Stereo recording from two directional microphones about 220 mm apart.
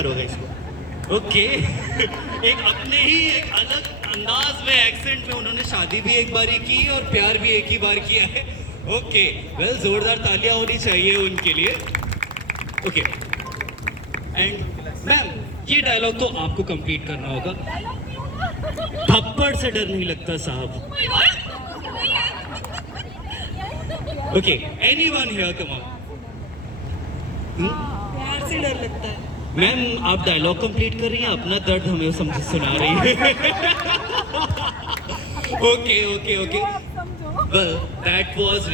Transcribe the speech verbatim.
होगा इसको। ओके एक अपने ही एक अलग अंदाज में एक्सेंट में उन्होंने शादी भी एक बारी की और प्यार भी एक ही बार किया है। ओके वेल जोरदार तालियां होनी चाहिए उनके लिए। ओके एंड मैम ये डायलॉग तो आपको कंप्लीट करना होगा। थप्पड़ से डर नहीं लगता साहब। Okay anyone here come on. प्यार से डर लगता है। मैम आप डायलॉग कंप्लीट कर रही हैं, अपना दर्द हमें समझ सुना रही है। Okay okay okay well that was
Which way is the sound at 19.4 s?
10° right (ahead or behind).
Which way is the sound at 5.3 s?
15° left (ahead or behind).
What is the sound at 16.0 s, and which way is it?
Speech, 25° right (ahead or behind).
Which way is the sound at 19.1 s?
10° right (ahead or behind).